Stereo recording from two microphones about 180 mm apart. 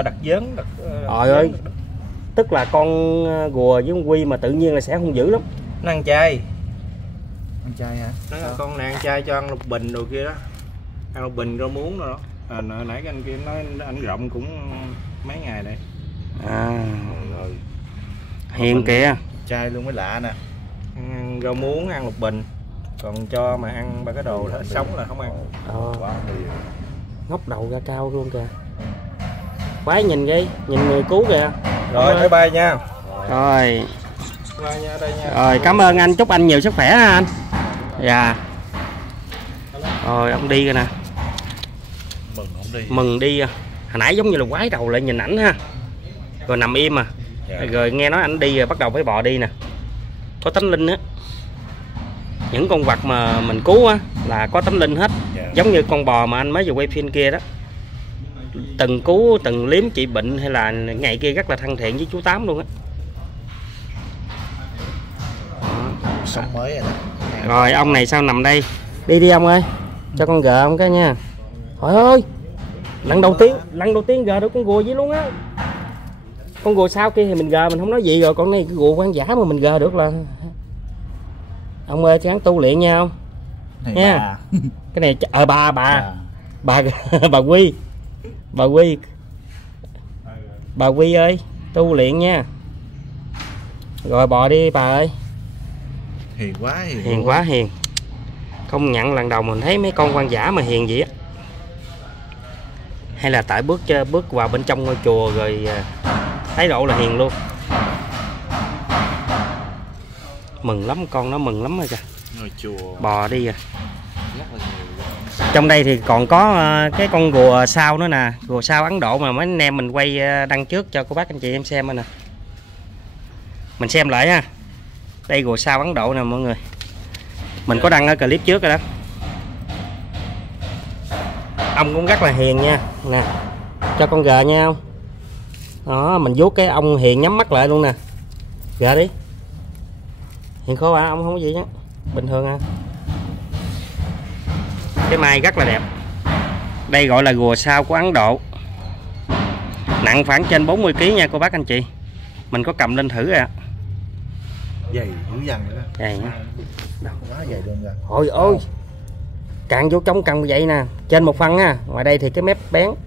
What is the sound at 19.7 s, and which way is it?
Speech, 35° left (ahead or behind).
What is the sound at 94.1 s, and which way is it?
Speech, 35° right (ahead or behind).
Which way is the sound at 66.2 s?
80° left.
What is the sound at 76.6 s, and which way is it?
Speech, 5° right (ahead or behind).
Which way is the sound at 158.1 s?
20° right (ahead or behind).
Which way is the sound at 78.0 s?
25° right (ahead or behind).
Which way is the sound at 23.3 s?
10° right (ahead or behind).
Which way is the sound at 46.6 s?
Centre (ahead or behind).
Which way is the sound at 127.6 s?
5° left (ahead or behind).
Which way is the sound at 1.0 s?
20° right (ahead or behind).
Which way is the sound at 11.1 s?
10° left (ahead or behind).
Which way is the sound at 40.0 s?
10° right (ahead or behind).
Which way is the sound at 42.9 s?
Centre (ahead or behind).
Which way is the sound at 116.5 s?
5° left (ahead or behind).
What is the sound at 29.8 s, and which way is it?
Speech, 25° right (ahead or behind).